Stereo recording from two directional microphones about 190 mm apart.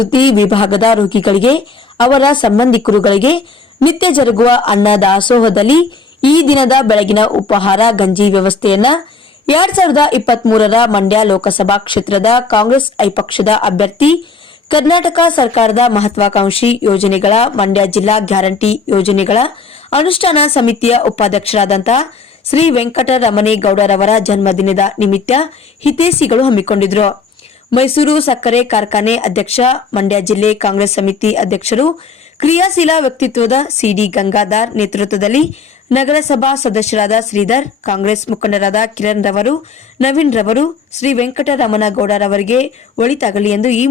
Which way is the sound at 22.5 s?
30° left (ahead or behind).